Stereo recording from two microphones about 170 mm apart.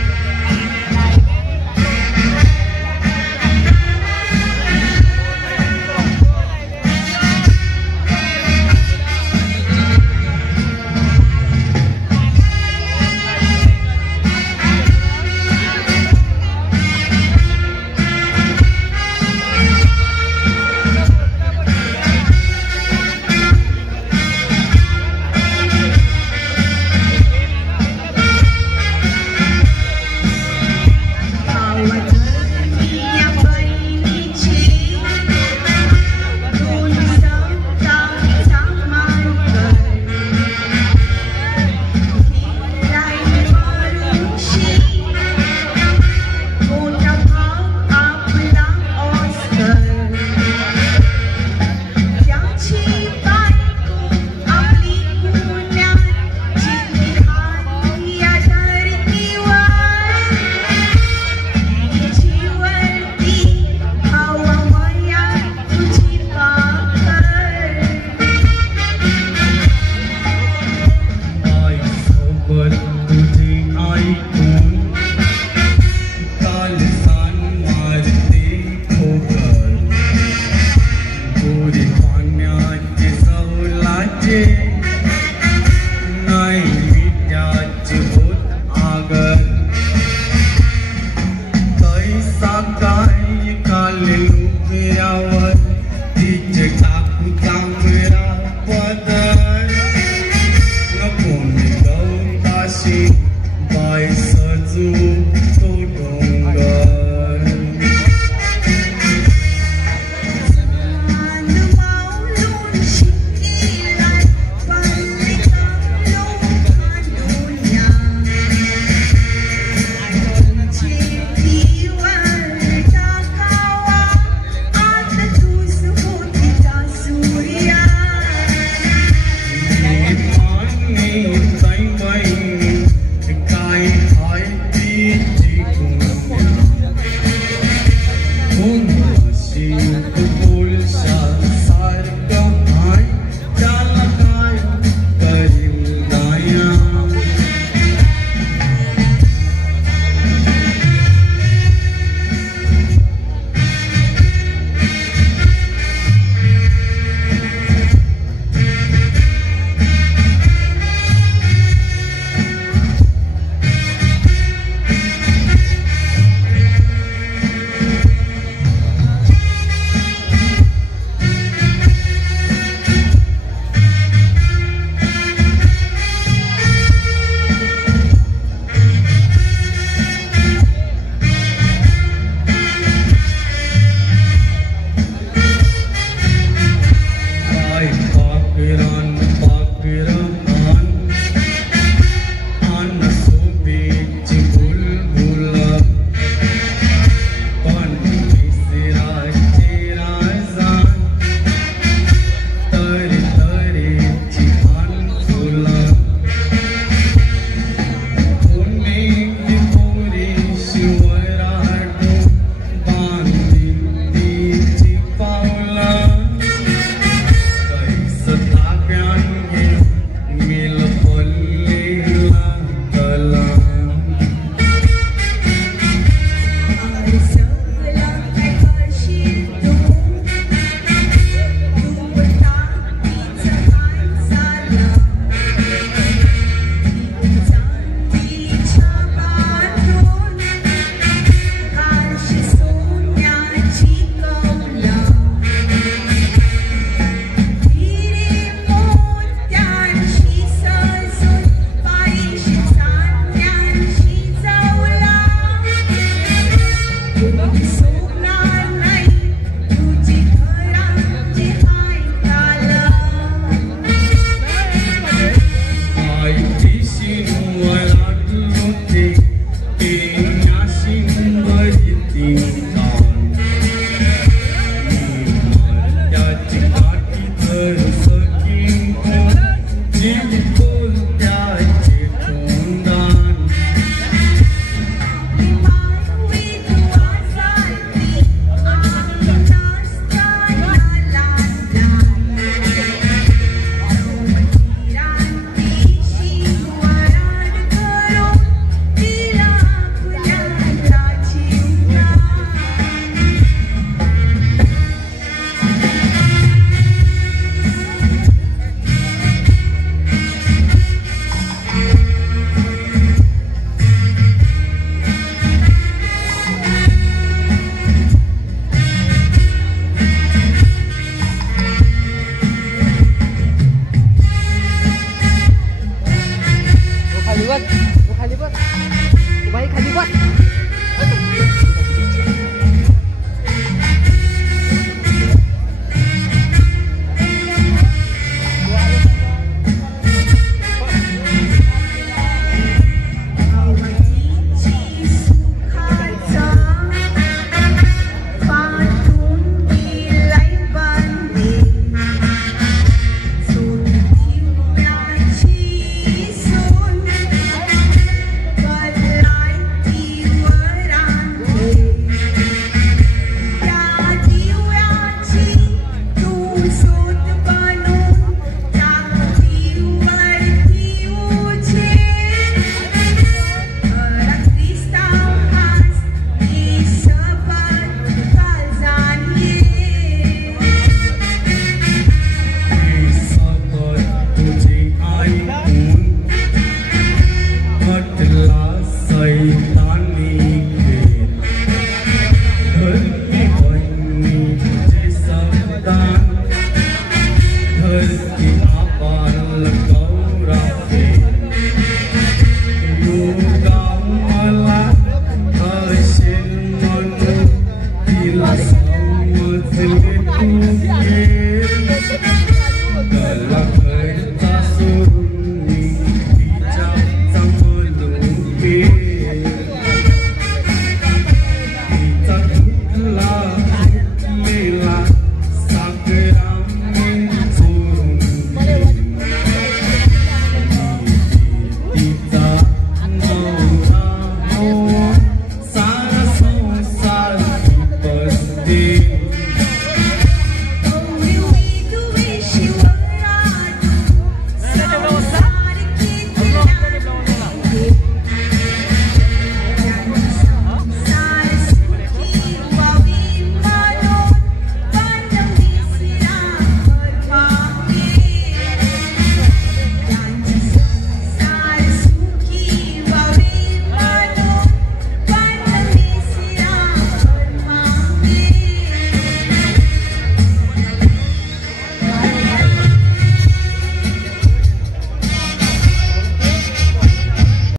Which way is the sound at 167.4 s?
40° right (ahead or behind).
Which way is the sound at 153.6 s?
40° right (ahead or behind).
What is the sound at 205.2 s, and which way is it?
Music, 35° right (ahead or behind).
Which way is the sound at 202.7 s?
35° right (ahead or behind).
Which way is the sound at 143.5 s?
40° right (ahead or behind).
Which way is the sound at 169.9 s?
40° right (ahead or behind).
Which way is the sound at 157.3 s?
40° right (ahead or behind).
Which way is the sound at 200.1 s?
40° right (ahead or behind).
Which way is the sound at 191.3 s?
40° right (ahead or behind).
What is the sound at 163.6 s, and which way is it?
Music, 40° right (ahead or behind).